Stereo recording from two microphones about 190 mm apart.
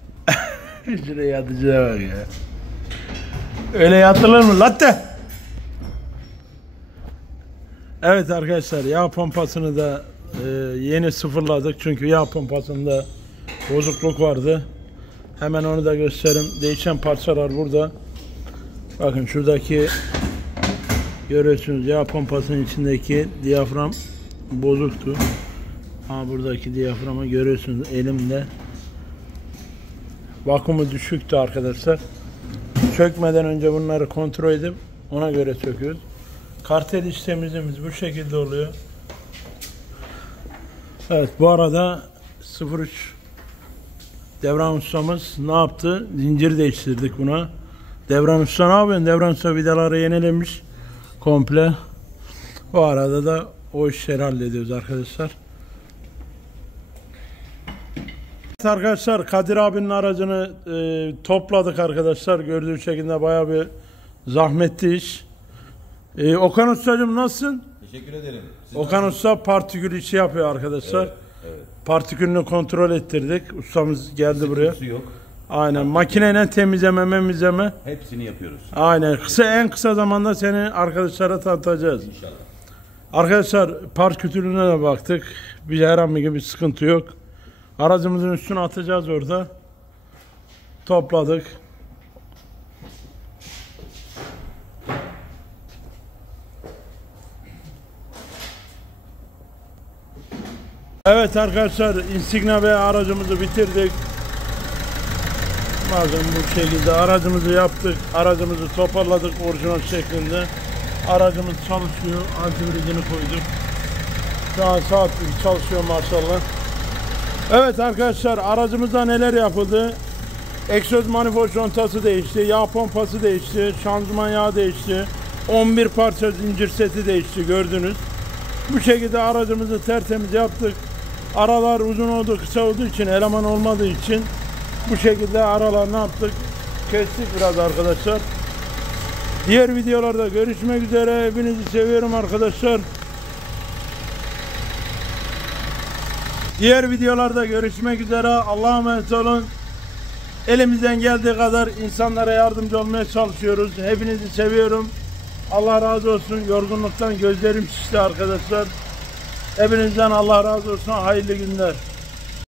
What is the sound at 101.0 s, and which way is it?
Speech, 5° left (ahead or behind).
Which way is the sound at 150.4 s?
Centre (ahead or behind).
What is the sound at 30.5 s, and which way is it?
A man's voice, 10° left (ahead or behind).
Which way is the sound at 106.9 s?
Centre (ahead or behind).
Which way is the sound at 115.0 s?
Centre (ahead or behind).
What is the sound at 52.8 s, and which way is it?
A man's voice, 5° left (ahead or behind).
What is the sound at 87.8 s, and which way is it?
A man's voice, 20° left (ahead or behind).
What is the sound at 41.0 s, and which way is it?
A man's voice, 50° left (ahead or behind).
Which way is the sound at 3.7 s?
Centre (ahead or behind).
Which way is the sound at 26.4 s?
15° left (ahead or behind).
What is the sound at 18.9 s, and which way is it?
A man's voice, 10° left (ahead or behind).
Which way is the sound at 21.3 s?
5° left (ahead or behind).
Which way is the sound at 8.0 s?
5° left (ahead or behind).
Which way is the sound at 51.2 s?
25° left (ahead or behind).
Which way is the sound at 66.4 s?
20° left (ahead or behind).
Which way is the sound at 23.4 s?
10° left (ahead or behind).